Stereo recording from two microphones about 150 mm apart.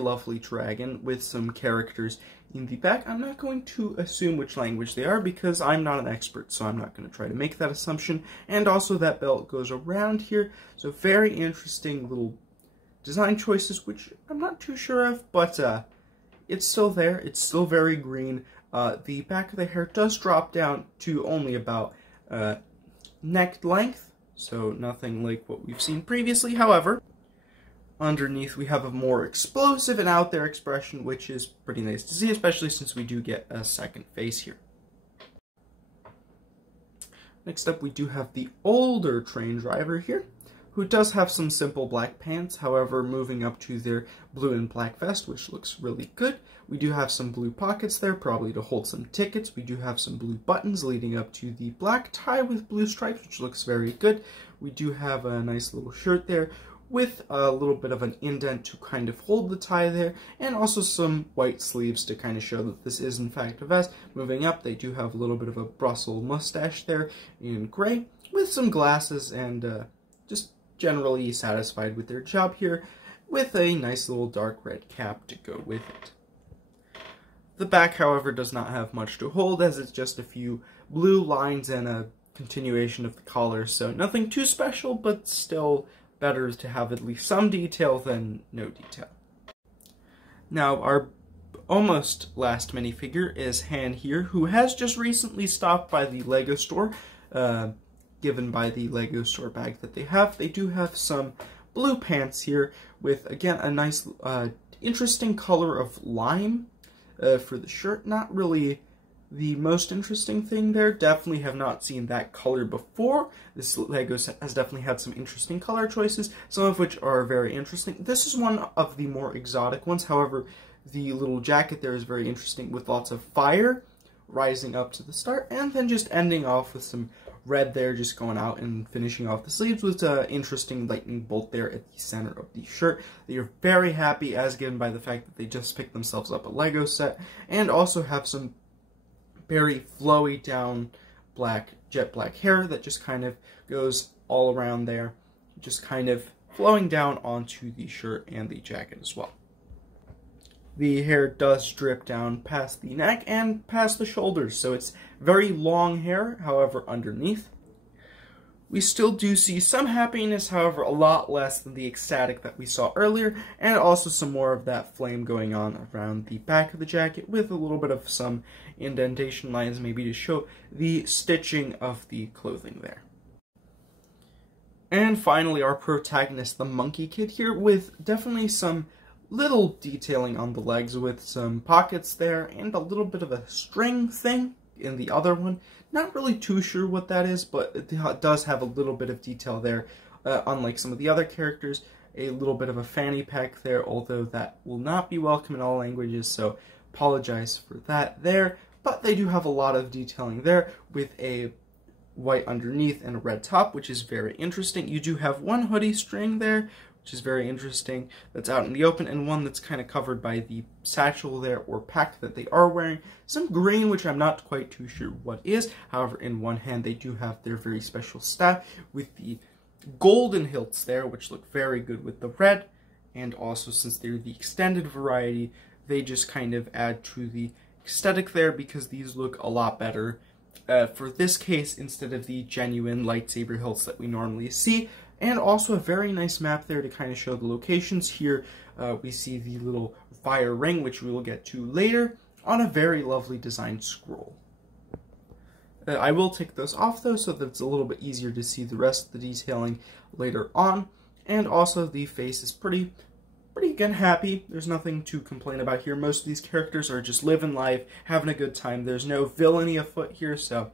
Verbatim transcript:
lovely dragon with some characters in the back. I'm not going to assume which language they are because I'm not an expert, so I'm not going to try to make that assumption. And also that belt goes around here, so very interesting little design choices, which I'm not too sure of, but uh, it's still there. It's still very green. Uh, the back of the hair does drop down to only about uh, neck length, so nothing like what we've seen previously. However, underneath we have a more explosive and out there expression, which is pretty nice to see, especially since we do get a second face here. Next up, we do have the older train driver here, who does have some simple black pants, however, moving up to their blue and black vest, which looks really good. We do have some blue pockets there, probably to hold some tickets. We do have some blue buttons leading up to the black tie with blue stripes, which looks very good. We do have a nice little shirt there with a little bit of an indent to kind of hold the tie there, and also some white sleeves to kind of show that this is in fact a vest. Moving up, they do have a little bit of a Brussels mustache there in gray, with some glasses, and uh, just generally satisfied with their job here, with a nice little dark red cap to go with it. The back, however, does not have much to hold, as it's just a few blue lines and a continuation of the collar, so nothing too special, but still better to have at least some detail than no detail. Now, our almost last minifigure is Han here, who has just recently stopped by the LEGO store, uh, given by the LEGO store bag that they have. They do have some blue pants here with, again, a nice, uh, interesting color of lime uh, for the shirt. Not really the most interesting thing there. Definitely have not seen that color before. This LEGO set has definitely had some interesting color choices, some of which are very interesting. This is one of the more exotic ones. However, the little jacket there is very interesting, with lots of fire rising up to the start, and then just ending off with some red there, just going out and finishing off the sleeves with an interesting lightning bolt there at the center of the shirt. They are very happy, as given by the fact that they just picked themselves up a LEGO set, and also have some very flowy down black, jet black hair that just kind of goes all around there, just kind of flowing down onto the shirt and the jacket as well. The hair does drip down past the neck and past the shoulders, so it's very long hair. However, underneath, we still do see some happiness, however, a lot less than the ecstatic that we saw earlier, and also some more of that flame going on around the back of the jacket, with a little bit of some indentation lines, maybe to show the stitching of the clothing there. And finally, our protagonist, the Monkey Kid here, with definitely some little detailing on the legs, with some pockets there and a little bit of a string thing in the other one. Not really too sure what that is, but it does have a little bit of detail there, uh, unlike some of the other characters. A little bit of a fanny pack there, although that will not be welcome in all languages, so apologize for that there. But they do have a lot of detailing there, with a white underneath and a red top, which is very interesting. You do have one hoodie string there, which is very interesting, that's out in the open, and one that's kind of covered by the satchel there, or pack, that they are wearing. Some green, which I'm not quite too sure what is. However, in one hand, they do have their very special staff with the golden hilts there, which look very good with the red, and also, since they're the extended variety, they just kind of add to the aesthetic there, because these look a lot better uh, for this case, instead of the genuine lightsaber hilts that we normally see. And also a very nice map there to kind of show the locations. Here uh, we see the little fire ring, which we will get to later, on a very lovely designed scroll. Uh, I will take those off though, so that it's a little bit easier to see the rest of the detailing later on. And also the face is pretty, pretty again happy. There's nothing to complain about here. Most of these characters are just living life, having a good time. There's no villainy afoot here, so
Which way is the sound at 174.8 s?
5° right (ahead or behind).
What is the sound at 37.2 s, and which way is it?
Speech, 15° right (ahead or behind).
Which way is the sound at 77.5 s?
Centre (ahead or behind).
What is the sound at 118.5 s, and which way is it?
Speech, 20° right (ahead or behind).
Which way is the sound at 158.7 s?
5° right (ahead or behind).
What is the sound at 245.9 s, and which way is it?
Speech, 10° right (ahead or behind).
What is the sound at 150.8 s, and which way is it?
Speech, 5° right (ahead or behind).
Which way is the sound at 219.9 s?
10° right (ahead or behind).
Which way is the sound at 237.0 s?
20° right (ahead or behind).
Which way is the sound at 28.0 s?
10° right (ahead or behind).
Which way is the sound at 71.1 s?
25° right (ahead or behind).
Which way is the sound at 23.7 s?
20° right (ahead or behind).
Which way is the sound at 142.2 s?
25° right (ahead or behind).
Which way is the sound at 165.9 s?
20° right (ahead or behind).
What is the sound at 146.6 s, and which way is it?
Speech, 5° right (ahead or behind).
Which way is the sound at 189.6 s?
20° right (ahead or behind).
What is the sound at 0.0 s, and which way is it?
Speech, 20° right (ahead or behind).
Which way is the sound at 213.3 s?
25° right (ahead or behind).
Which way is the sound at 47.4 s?
25° right (ahead or behind).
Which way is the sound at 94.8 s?
5° right (ahead or behind).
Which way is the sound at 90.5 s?
Centre (ahead or behind).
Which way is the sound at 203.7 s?
Centre (ahead or behind).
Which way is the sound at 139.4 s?
25° right (ahead or behind).